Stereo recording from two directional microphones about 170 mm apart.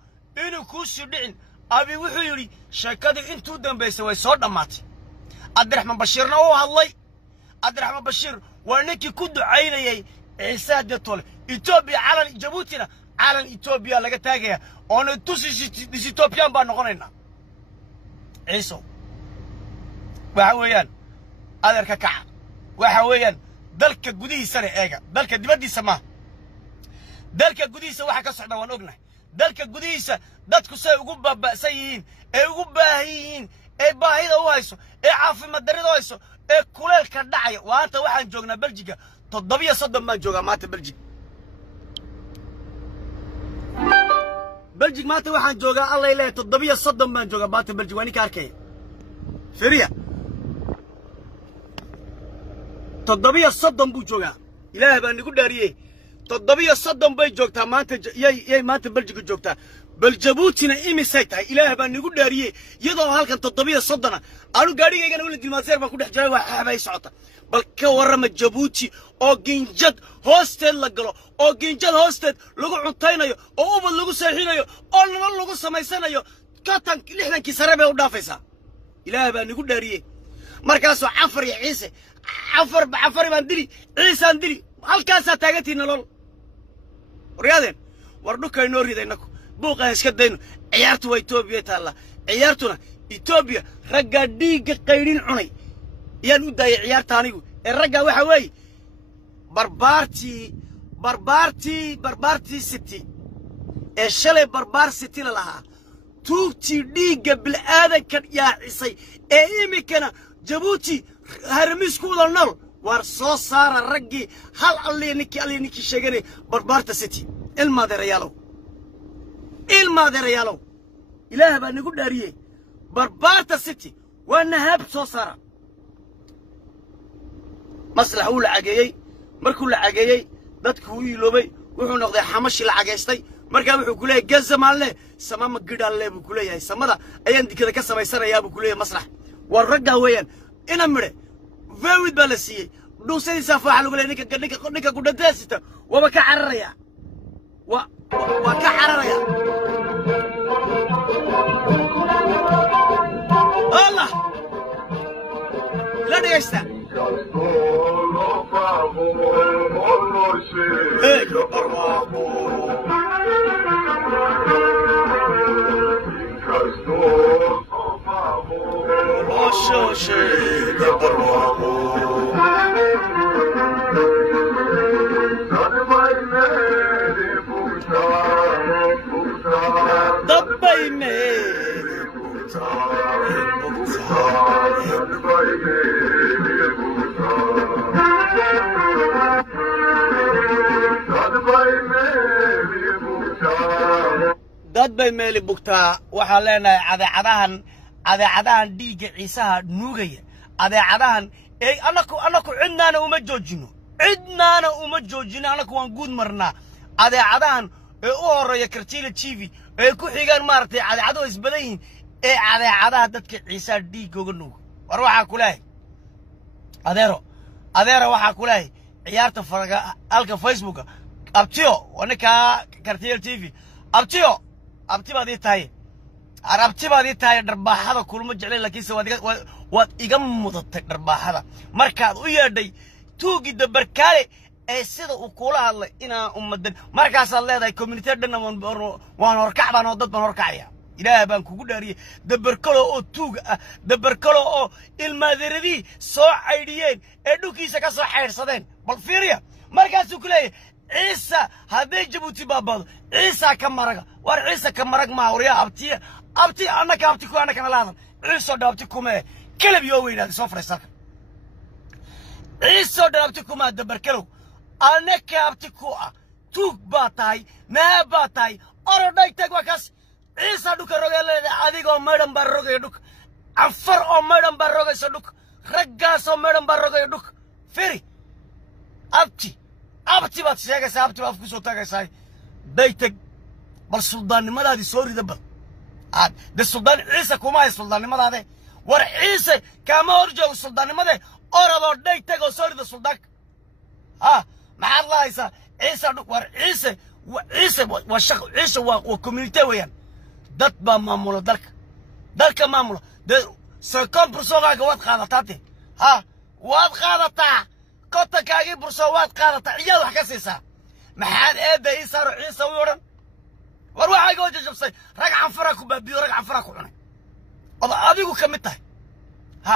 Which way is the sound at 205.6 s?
Centre (ahead or behind).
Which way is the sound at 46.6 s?
10° left (ahead or behind).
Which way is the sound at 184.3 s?
Centre (ahead or behind).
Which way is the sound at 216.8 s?
Centre (ahead or behind).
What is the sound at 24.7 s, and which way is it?
Speech, centre (ahead or behind).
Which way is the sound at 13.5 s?
10° left (ahead or behind).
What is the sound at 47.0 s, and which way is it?
Speech, 25° left (ahead or behind).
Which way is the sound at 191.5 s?
Centre (ahead or behind).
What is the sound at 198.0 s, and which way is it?
A man's voice, 10° left (ahead or behind).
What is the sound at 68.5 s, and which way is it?
A man's voice, centre (ahead or behind).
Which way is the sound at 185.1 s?
5° right (ahead or behind).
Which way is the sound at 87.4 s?
Centre (ahead or behind).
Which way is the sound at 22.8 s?
Centre (ahead or behind).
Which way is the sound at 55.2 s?
10° right (ahead or behind).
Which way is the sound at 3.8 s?
10° left (ahead or behind).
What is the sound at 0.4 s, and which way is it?
A man's voice, 5° left (ahead or behind).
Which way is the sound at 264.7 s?
Centre (ahead or behind).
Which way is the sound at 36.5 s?
Centre (ahead or behind).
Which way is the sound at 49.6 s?
25° left (ahead or behind).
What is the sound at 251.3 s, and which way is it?
Speech, 5° left (ahead or behind).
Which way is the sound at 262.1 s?
Centre (ahead or behind).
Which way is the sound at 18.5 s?
Centre (ahead or behind).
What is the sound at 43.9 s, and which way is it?
Music, 65° right (ahead or behind).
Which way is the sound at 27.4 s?
Centre (ahead or behind).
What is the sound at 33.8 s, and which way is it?
Speech, centre (ahead or behind).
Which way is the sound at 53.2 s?
15° left (ahead or behind).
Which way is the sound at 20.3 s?
Centre (ahead or behind).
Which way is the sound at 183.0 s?
5° right (ahead or behind).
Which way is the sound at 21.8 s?
Centre (ahead or behind).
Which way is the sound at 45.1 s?
20° left (ahead or behind).